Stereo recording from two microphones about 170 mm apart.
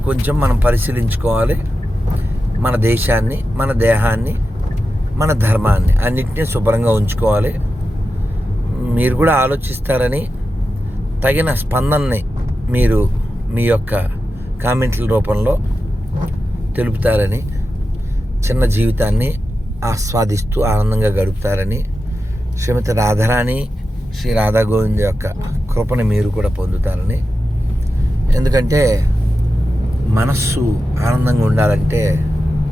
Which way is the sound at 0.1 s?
10° right (ahead or behind).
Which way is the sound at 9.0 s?
10° right (ahead or behind).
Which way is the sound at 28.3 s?
20° right (ahead or behind).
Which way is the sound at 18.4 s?
15° right (ahead or behind).